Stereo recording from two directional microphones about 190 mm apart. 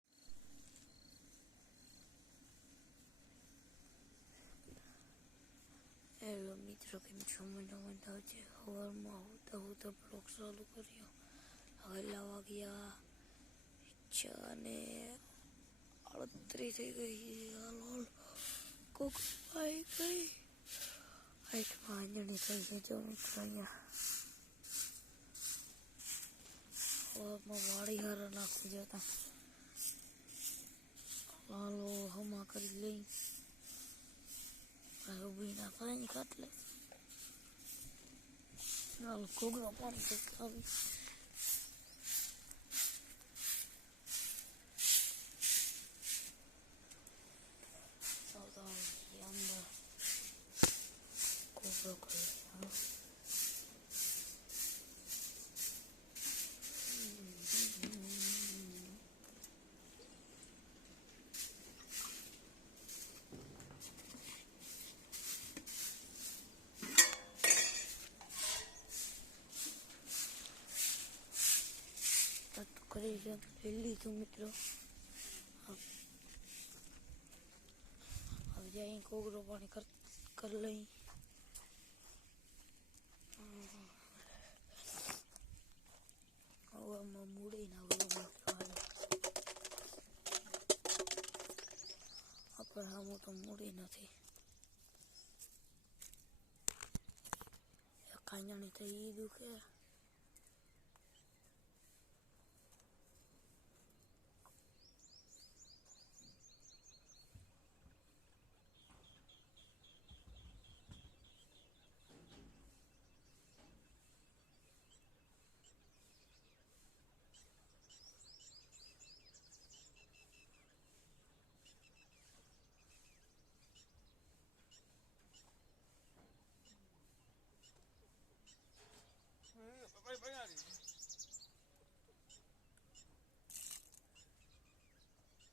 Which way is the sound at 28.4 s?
20° right (ahead or behind).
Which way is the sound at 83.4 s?
Centre (ahead or behind).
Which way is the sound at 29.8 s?
40° right (ahead or behind).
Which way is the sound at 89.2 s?
5° right (ahead or behind).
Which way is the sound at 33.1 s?
40° right (ahead or behind).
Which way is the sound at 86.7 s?
Centre (ahead or behind).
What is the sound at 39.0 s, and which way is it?
Speech, 5° left (ahead or behind).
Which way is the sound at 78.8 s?
5° right (ahead or behind).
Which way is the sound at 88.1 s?
15° right (ahead or behind).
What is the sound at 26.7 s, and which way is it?
Snake, 10° right (ahead or behind).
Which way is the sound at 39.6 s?
15° right (ahead or behind).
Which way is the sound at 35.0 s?
Centre (ahead or behind).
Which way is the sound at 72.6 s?
Centre (ahead or behind).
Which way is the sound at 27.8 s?
5° right (ahead or behind).